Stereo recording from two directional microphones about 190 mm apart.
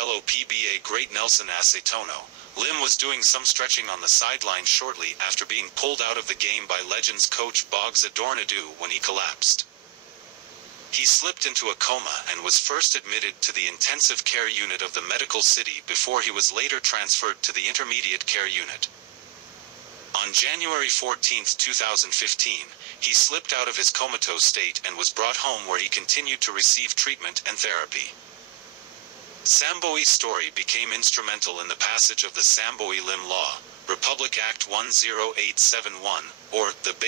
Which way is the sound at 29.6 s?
55° right (ahead or behind).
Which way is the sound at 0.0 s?
60° right (ahead or behind).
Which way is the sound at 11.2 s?
60° right (ahead or behind).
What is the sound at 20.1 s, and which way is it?
Speech, 60° right (ahead or behind).